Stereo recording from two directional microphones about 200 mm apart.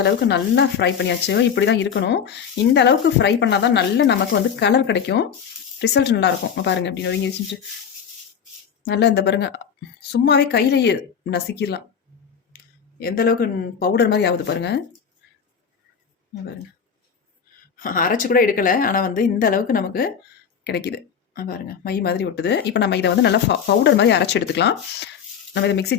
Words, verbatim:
அளவுக்கு நல்லா ஃப்ரை பண்ணியாச்சு. இப்படி தான் இருக்கணும். இந்த அளவுக்கு ஃப்ரை பண்ணால் தான் நல்ல நமக்கு வந்து கலர் கிடைக்கும், ரிசல்ட் நல்லாயிருக்கும். பாருங்கள் அப்படி நொறுங்கி வச்சுட்டு நல்லா இந்த பாருங்கள் சும்மாவே கையிலேயே நசுக்கிடலாம். எந்த அளவுக்கு பவுடர் மாதிரி ஆகுது பாருங்கள். பாருங்கள் அரைச்சி கூட எடுக்கலை, ஆனால் வந்து இந்த அளவுக்கு நமக்கு கிடைக்கிது பாருங்கள். மை மாதிரி ஒட்டுது. இப்போ நம்ம இதை வந்து நல்லா பவுடர் மாதிரி அரைச்சி எடுத்துக்கலாம். நம்ம இதை மிக்ஸி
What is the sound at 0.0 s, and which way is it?
Speech, 60° left (ahead or behind).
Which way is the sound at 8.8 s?
55° left (ahead or behind).